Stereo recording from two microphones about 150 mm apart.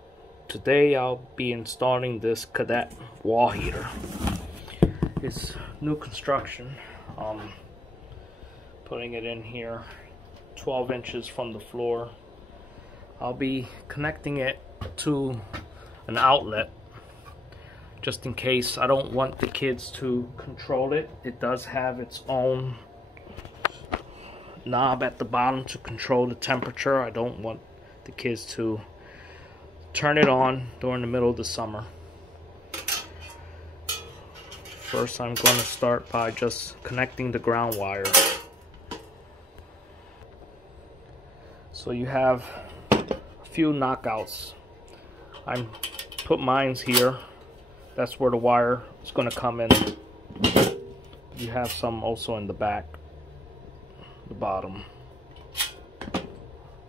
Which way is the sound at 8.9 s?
10° right (ahead or behind).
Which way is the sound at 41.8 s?
10° right (ahead or behind).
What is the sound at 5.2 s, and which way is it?
Speech, 10° right (ahead or behind).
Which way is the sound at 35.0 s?
10° left (ahead or behind).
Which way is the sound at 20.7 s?
25° left (ahead or behind).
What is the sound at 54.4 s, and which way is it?
Speech, 5° right (ahead or behind).